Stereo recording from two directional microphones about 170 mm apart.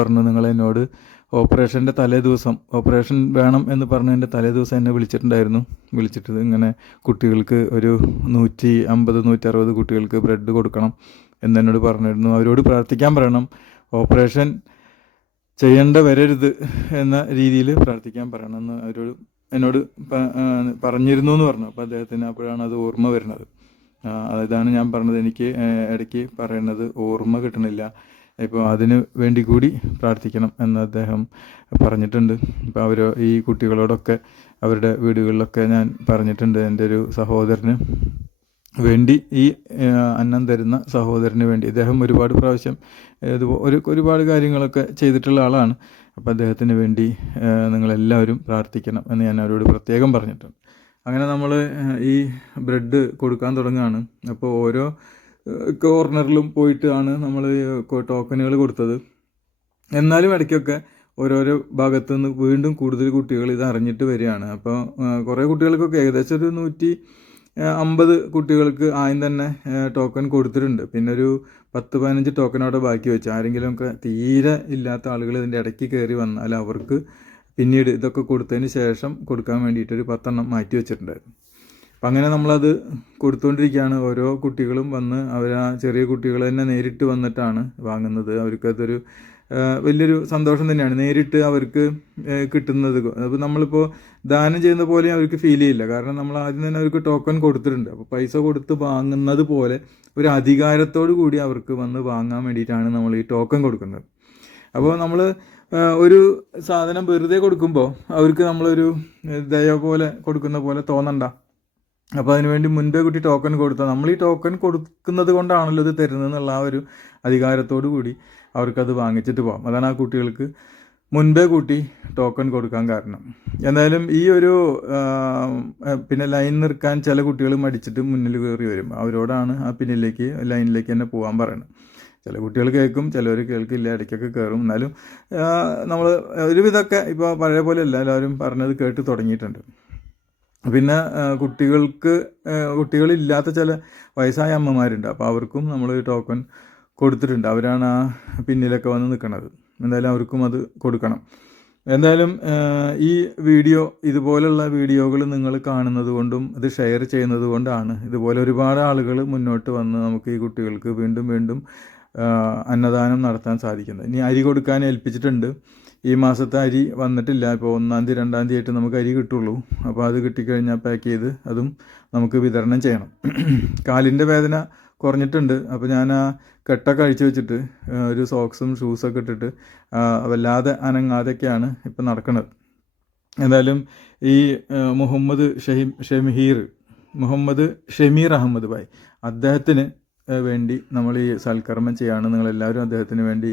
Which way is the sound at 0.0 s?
45° left (ahead or behind).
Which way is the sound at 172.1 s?
20° left (ahead or behind).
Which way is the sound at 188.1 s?
25° left (ahead or behind).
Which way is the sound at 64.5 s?
15° left (ahead or behind).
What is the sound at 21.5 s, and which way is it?
Speech, 50° left (ahead or behind).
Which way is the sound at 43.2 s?
45° left (ahead or behind).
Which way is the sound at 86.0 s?
15° left (ahead or behind).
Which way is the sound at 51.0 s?
10° left (ahead or behind).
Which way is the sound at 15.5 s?
50° left (ahead or behind).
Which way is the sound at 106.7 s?
25° left (ahead or behind).